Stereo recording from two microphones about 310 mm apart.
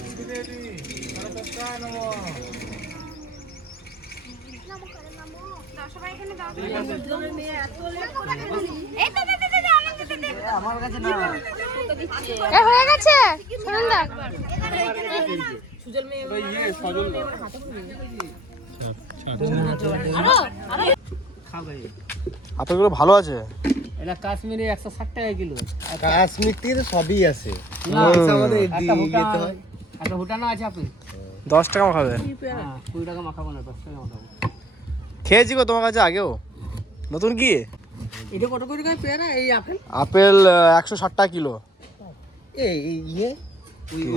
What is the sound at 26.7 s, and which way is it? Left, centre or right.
Speech, left.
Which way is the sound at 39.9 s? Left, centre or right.
Centre.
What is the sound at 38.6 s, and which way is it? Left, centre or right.
Speech, left.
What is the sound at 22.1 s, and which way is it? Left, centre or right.
Speech, centre.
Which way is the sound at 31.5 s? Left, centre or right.
Centre.